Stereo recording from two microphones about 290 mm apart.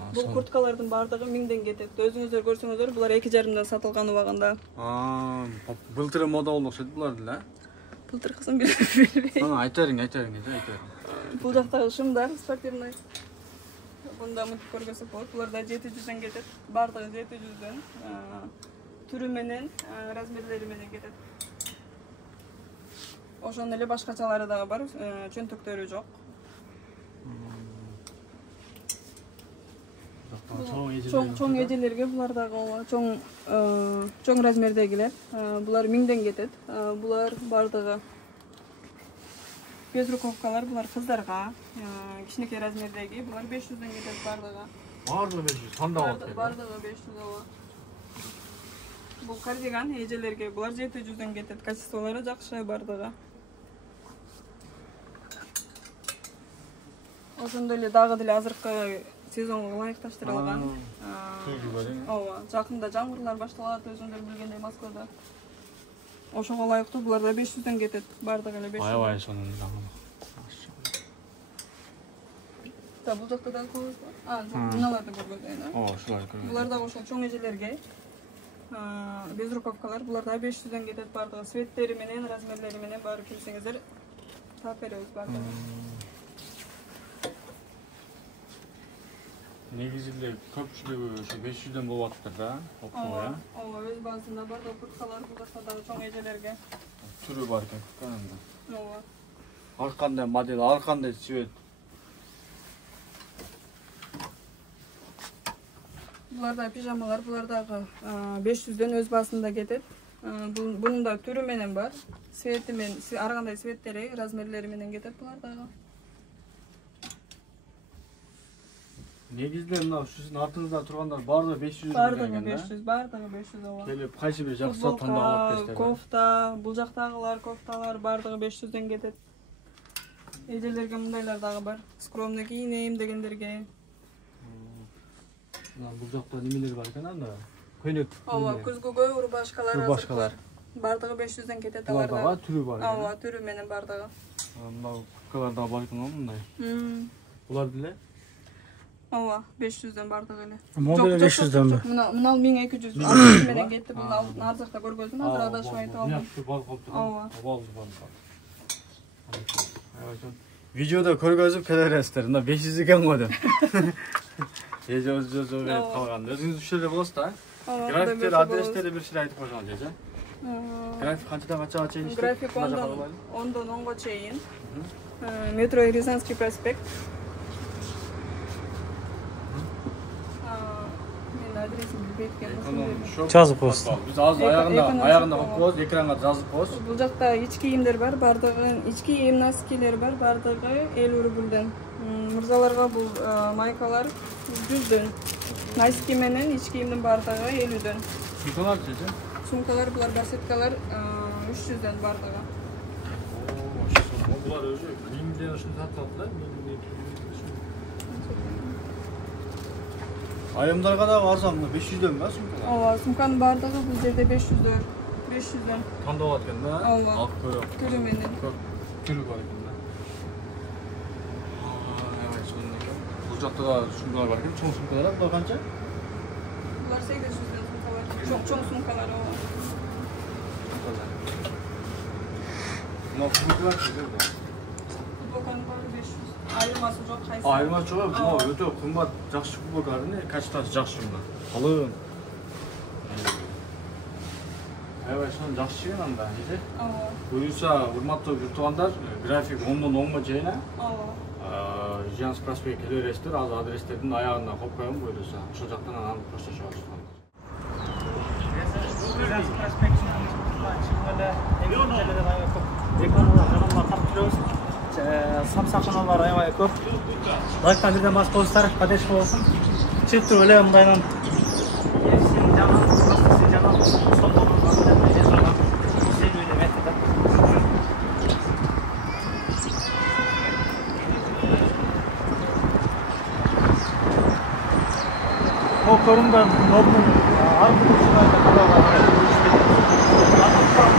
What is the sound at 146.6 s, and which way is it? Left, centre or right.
Speech, centre.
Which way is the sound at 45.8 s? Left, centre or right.
Centre.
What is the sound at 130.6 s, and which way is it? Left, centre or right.
Speech, centre.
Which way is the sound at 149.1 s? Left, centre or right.
Right.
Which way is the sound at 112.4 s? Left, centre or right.
Centre.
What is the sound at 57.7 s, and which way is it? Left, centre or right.
Speech, centre.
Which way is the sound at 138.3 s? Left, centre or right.
Centre.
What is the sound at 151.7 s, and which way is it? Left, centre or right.
Speech, right.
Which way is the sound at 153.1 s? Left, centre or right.
Centre.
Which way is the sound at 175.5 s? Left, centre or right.
Centre.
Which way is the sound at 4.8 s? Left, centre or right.
Centre.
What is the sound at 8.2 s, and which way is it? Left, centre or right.
Speech, right.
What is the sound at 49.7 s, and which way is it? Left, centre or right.
Speech, centre.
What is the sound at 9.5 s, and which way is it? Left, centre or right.
Speech, centre.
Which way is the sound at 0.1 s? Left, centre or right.
Right.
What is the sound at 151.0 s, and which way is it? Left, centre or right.
Speech, centre.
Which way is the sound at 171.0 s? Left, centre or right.
Centre.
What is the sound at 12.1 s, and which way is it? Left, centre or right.
Speech, centre.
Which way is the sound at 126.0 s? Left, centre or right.
Centre.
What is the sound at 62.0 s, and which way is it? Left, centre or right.
Speech, centre.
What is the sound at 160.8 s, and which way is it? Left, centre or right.
A man's voice, centre.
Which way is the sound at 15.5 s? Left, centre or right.
Centre.